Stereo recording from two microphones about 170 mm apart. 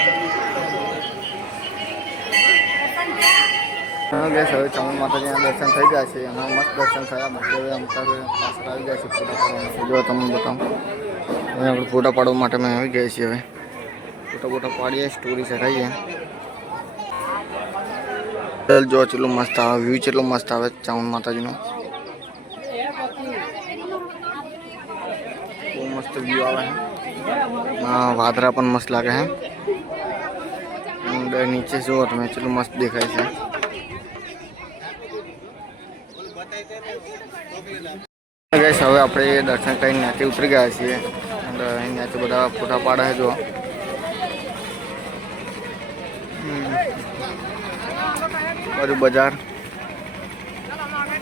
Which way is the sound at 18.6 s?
10° left (ahead or behind).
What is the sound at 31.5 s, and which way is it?
Speech, centre (ahead or behind).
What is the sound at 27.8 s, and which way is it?
Speech, centre (ahead or behind).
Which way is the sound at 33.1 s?
30° right (ahead or behind).